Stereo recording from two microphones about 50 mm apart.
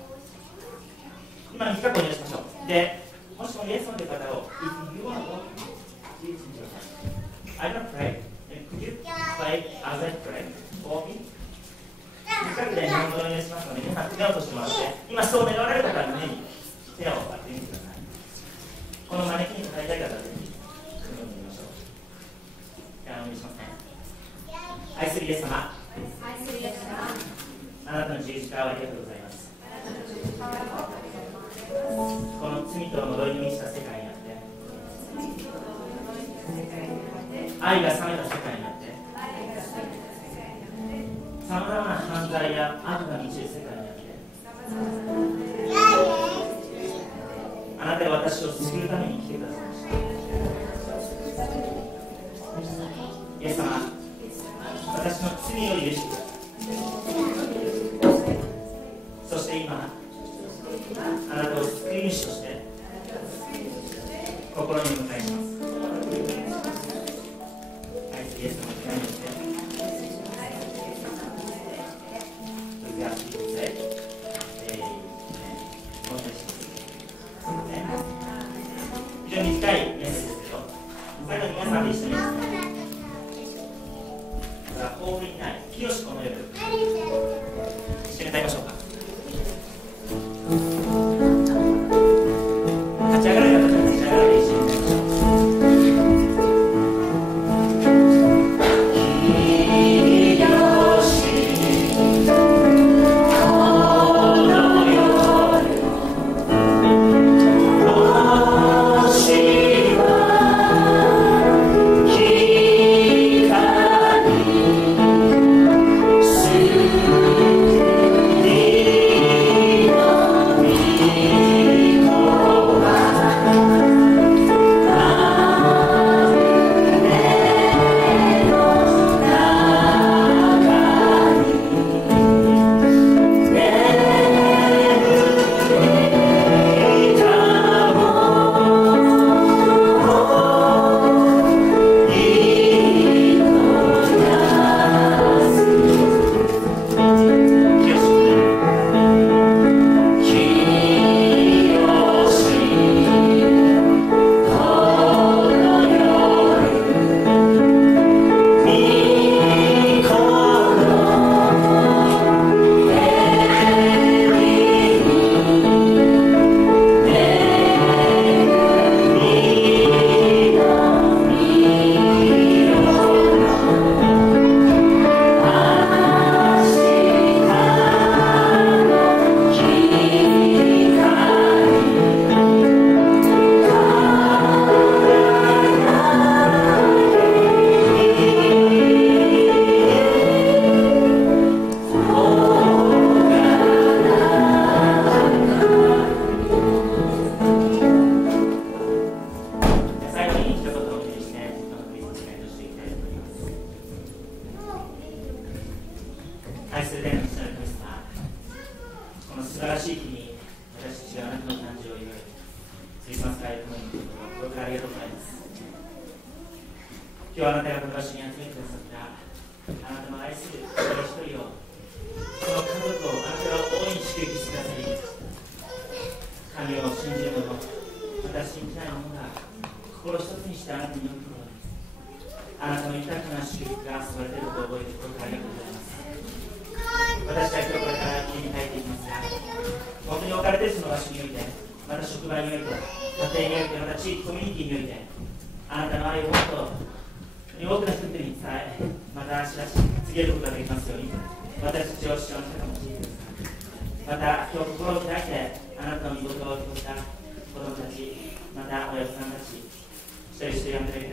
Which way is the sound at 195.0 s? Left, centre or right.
Centre.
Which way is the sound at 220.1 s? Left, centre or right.
Centre.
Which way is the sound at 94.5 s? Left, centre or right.
Centre.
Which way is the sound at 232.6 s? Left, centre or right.
Centre.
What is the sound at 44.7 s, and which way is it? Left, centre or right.
Music, centre.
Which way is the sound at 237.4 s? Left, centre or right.
Centre.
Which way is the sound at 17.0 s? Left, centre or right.
Centre.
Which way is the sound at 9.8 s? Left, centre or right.
Centre.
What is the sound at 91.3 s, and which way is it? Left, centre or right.
Music, centre.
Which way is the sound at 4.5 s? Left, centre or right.
Centre.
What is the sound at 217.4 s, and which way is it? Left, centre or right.
Speech, centre.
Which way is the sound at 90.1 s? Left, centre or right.
Centre.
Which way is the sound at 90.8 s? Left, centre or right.
Left.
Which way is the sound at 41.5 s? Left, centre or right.
Centre.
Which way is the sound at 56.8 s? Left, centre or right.
Centre.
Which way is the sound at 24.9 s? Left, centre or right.
Centre.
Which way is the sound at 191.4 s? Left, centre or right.
Centre.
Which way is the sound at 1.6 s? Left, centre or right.
Centre.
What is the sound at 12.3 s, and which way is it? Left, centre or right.
Children playing, centre.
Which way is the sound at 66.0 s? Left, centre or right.
Centre.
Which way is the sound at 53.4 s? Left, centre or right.
Centre.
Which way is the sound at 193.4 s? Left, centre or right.
Centre.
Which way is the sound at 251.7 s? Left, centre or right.
Centre.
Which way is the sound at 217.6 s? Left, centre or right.
Centre.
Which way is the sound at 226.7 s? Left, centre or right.
Centre.